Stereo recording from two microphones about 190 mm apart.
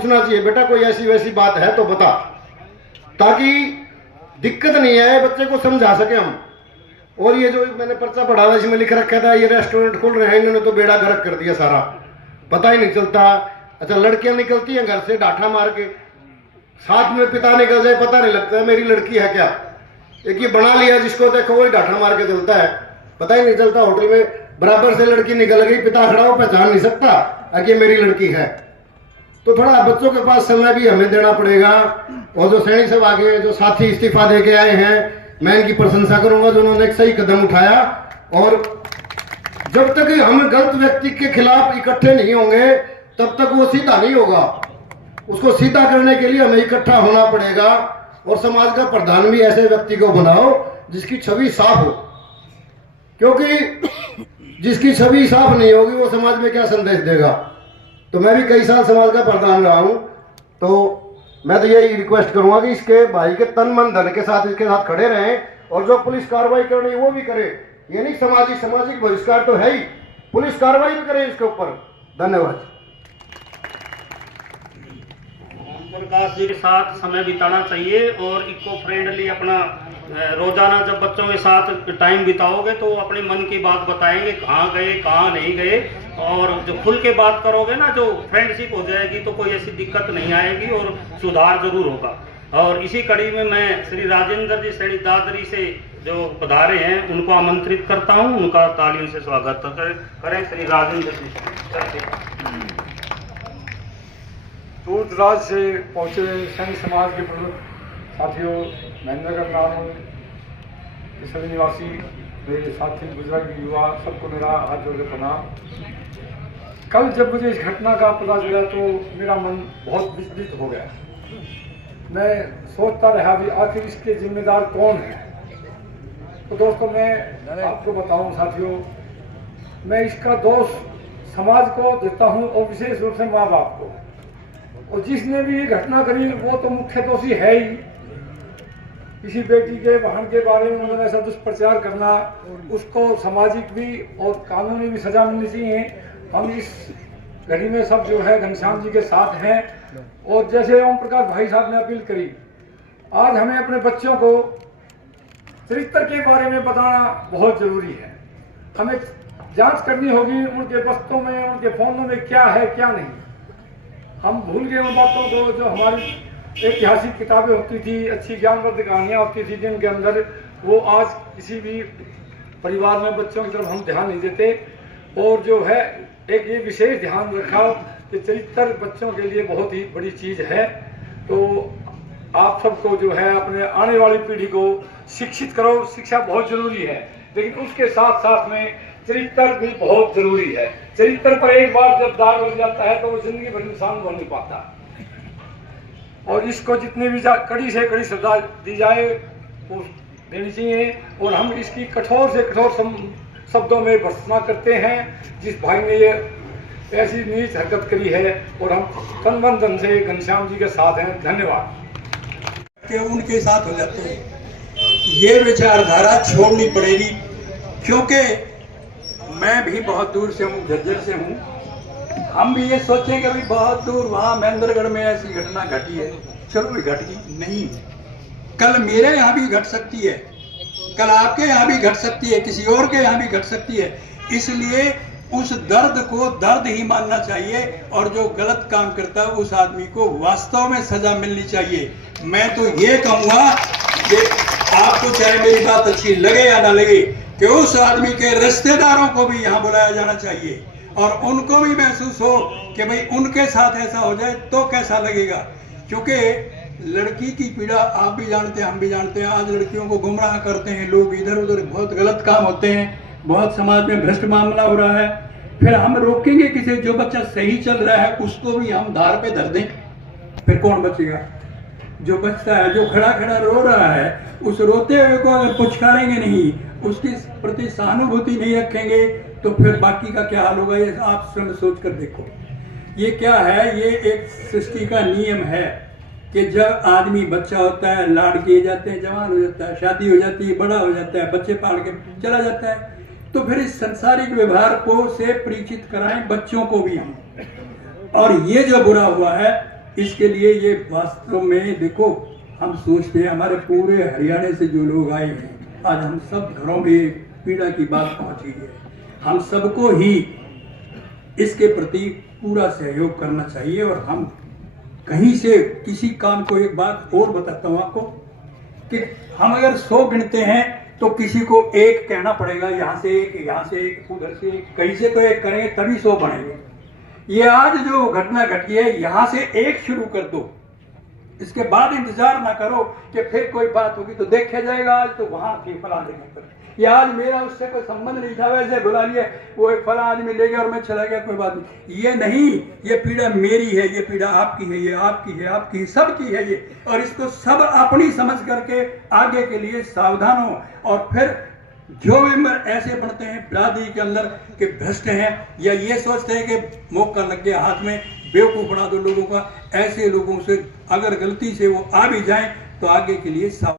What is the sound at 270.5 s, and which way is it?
A man's voice, 55° right (ahead or behind).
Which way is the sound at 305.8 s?
60° right (ahead or behind).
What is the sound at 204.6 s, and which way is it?
A man's voice, 70° right (ahead or behind).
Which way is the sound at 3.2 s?
75° right (ahead or behind).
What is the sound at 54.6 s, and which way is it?
A man's voice, 55° right (ahead or behind).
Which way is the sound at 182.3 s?
70° right (ahead or behind).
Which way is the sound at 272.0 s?
60° right (ahead or behind).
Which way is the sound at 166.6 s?
60° right (ahead or behind).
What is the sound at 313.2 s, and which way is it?
Speech, 60° right (ahead or behind).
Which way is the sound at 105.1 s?
5° right (ahead or behind).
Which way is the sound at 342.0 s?
70° right (ahead or behind).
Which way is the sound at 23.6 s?
55° right (ahead or behind).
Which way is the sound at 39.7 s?
55° right (ahead or behind).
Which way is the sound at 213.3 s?
65° right (ahead or behind).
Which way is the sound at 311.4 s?
60° right (ahead or behind).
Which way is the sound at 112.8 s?
55° right (ahead or behind).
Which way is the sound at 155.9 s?
55° right (ahead or behind).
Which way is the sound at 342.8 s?
55° right (ahead or behind).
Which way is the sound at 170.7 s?
65° right (ahead or behind).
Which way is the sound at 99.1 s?
25° right (ahead or behind).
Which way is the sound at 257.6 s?
60° right (ahead or behind).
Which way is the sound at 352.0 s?
60° right (ahead or behind).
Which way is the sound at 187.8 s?
35° left (ahead or behind).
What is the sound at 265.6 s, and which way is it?
A man's voice, 55° right (ahead or behind).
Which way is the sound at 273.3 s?
60° right (ahead or behind).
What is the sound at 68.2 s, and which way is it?
A man's voice, 50° left (ahead or behind).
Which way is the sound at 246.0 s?
65° right (ahead or behind).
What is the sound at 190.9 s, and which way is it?
Speech, 40° left (ahead or behind).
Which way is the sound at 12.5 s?
85° right.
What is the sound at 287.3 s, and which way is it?
A man's voice, 60° right (ahead or behind).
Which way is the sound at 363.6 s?
60° right (ahead or behind).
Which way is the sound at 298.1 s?
60° right (ahead or behind).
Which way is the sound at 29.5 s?
55° right (ahead or behind).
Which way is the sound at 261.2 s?
65° right (ahead or behind).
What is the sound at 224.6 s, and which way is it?
A man's voice, 5° left (ahead or behind).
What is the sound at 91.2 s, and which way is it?
A man's voice, 65° right (ahead or behind).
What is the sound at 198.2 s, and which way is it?
A man's voice, 30° right (ahead or behind).